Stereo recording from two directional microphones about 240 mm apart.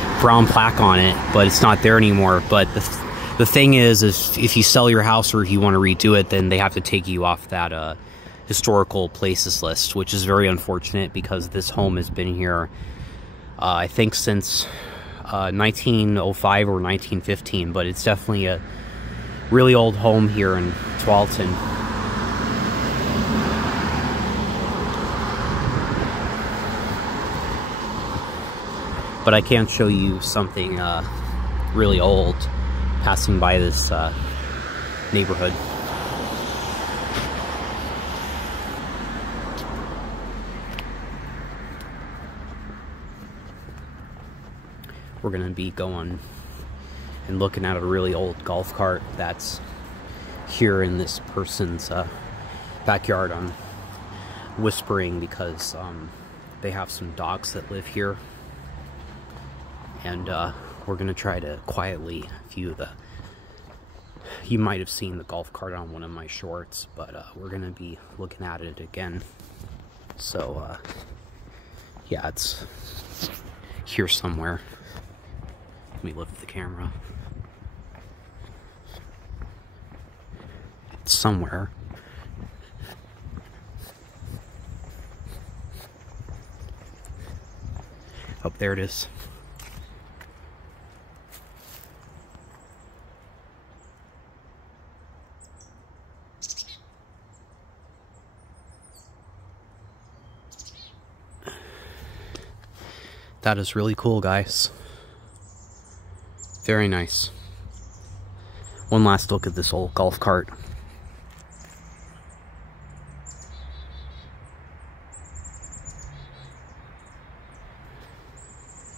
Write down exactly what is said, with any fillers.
brown plaque on it, but it's not there anymore. But the, the thing is, is if you sell your house or if you want to redo it, then they have to take you off that uh, historical places list, which is very unfortunate because this home has been here, uh, I think, since uh, nineteen oh five or nineteen fifteen, but it's definitely a really old home here in Tualatin. But I can show you something uh, really old passing by this uh, neighborhood. We're going to be going and looking at a really old golf cart that's here in this person's uh, backyard. I'm whispering because um, they have some dogs that live here. And uh, we're going to try to quietly view the... You might have seen the golf cart on one of my shorts, but uh, we're going to be looking at it again. So, uh, yeah, it's here somewhere. Let me lift the camera. It's somewhere. Oh, there it is. That is really cool, guys. Very nice. One last look at this old golf cart.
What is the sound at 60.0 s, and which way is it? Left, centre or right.
Speech, centre.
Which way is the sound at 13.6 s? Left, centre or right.
Centre.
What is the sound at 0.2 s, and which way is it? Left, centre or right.
Speech, centre.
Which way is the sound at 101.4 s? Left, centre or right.
Centre.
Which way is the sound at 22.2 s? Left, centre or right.
Right.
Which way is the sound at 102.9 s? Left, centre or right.
Centre.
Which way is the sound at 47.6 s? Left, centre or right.
Centre.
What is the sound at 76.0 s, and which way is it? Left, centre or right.
Speech, centre.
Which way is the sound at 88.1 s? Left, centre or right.
Centre.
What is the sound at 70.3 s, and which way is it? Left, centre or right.
Speech, centre.